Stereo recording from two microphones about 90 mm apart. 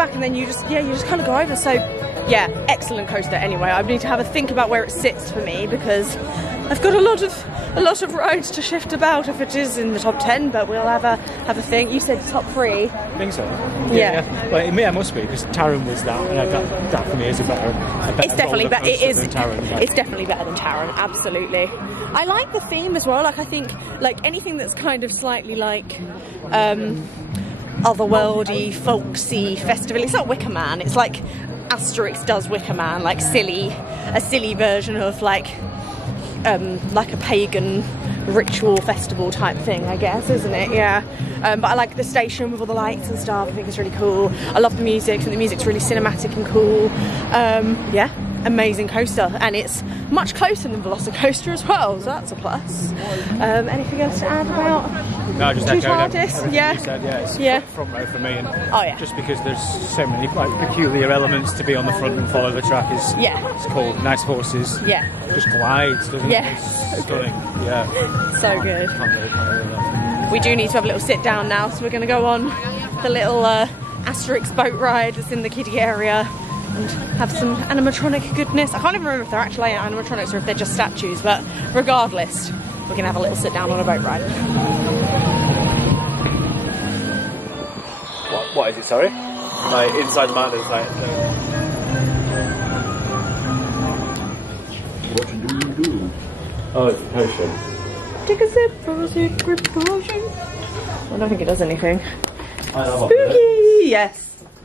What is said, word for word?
back and then you just, yeah, you just kind of go over. So yeah, excellent coaster anyway. I need to have a think about where it sits for me because I've got a lot of a lot of rides to shift about if it is in the top ten, but we'll have a have a think. You said top three. I think so. Yeah. yeah. yeah. Well, it, it must be because Taron was that, and that, that for me is a better. A better it's definitely better. It is. Taron, yeah. It's definitely better than Taron. Absolutely. I like the theme as well. Like I think like anything that's kind of slightly like. Um, otherworldly, folksy festival. It's not Wicker Man. It's like Asterix does Wicker Man, like silly, a silly version of like, um, like a pagan ritual festival type thing, I guess, isn't it? Yeah. Um, but I like the station with all the lights and stuff. I think it's really cool. I love the music. I think the music's really cinematic and cool. Um, yeah. Amazing coaster, and it's much closer than Velocicoaster as well, so that's a plus. Um, anything else to add about no, just Two TARDIS? Yeah, said, yeah, it's yeah. front row for me, and oh yeah, just because there's so many like peculiar elements to be on the front and follow the track is yeah, it's cool. Nice horses, yeah, just glides, doesn't yeah. it? It's stunning, yeah, so good. Can't really, can't really we do need to have a little sit down now, so we're going to go on the little uh, Asterix boat ride that's in the kiddie area. And have some animatronic goodness. I can't even remember if they're actually animatronics or if they're just statues, but regardless, we're gonna have a little sit down on a boat ride. What, what is it, sorry? Like inside the mountains, like. What do you do? Oh, it's a potion. Take a sip of a secret potion. I don't think it does anything. I know. Spooky! Yes.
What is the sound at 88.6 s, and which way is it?
A woman's voice, 20° right (ahead or behind).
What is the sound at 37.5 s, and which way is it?
Speech, 15° left (ahead or behind).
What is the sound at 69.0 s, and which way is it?
Speech, 20° left (ahead or behind).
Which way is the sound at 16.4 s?
20° right (ahead or behind).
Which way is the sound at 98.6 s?
15° right (ahead or behind).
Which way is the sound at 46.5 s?
30° left (ahead or behind).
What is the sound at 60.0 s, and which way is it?
Speech, 20° left (ahead or behind).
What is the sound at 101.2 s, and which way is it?
A woman's voice, 20° right (ahead or behind).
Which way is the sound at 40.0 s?
15° right (ahead or behind).